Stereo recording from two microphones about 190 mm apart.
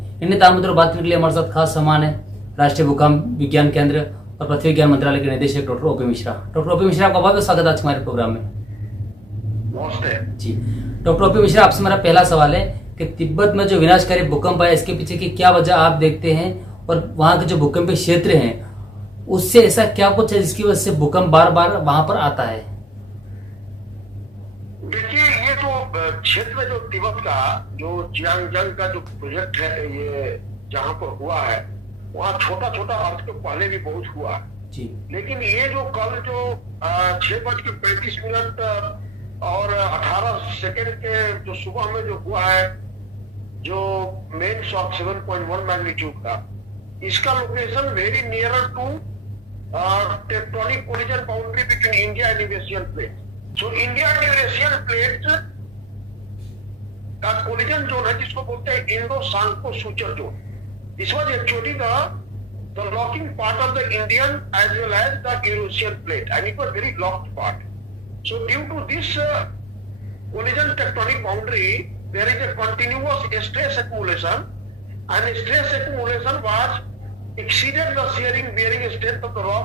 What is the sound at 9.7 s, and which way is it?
A man's voice, 35° right (ahead or behind).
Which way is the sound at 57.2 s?
35° right (ahead or behind).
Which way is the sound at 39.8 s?
35° right (ahead or behind).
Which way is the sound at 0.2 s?
Centre (ahead or behind).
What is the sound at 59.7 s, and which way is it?
Speech, 35° right (ahead or behind).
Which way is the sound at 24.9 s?
35° right (ahead or behind).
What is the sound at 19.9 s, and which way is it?
Speech, centre (ahead or behind).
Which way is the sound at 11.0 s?
Centre (ahead or behind).